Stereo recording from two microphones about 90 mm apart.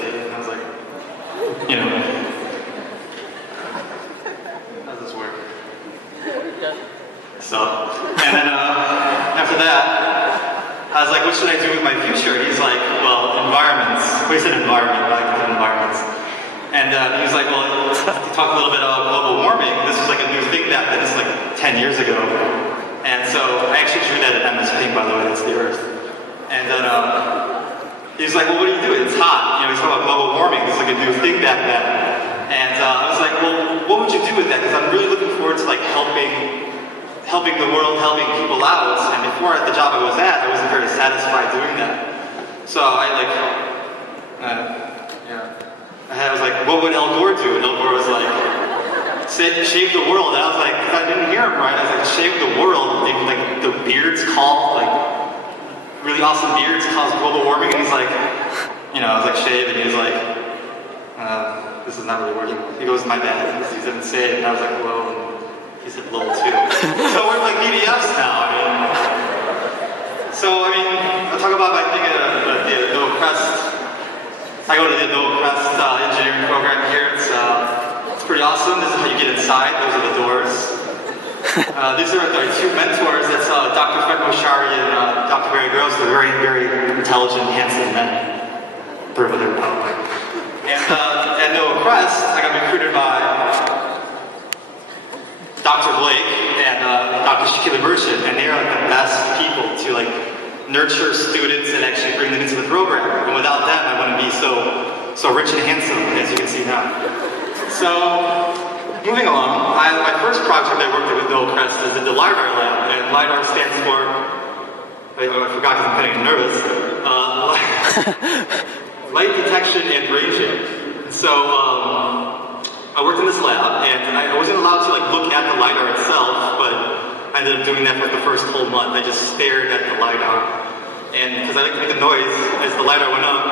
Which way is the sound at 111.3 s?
20° left (ahead or behind).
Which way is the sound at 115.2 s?
25° left (ahead or behind).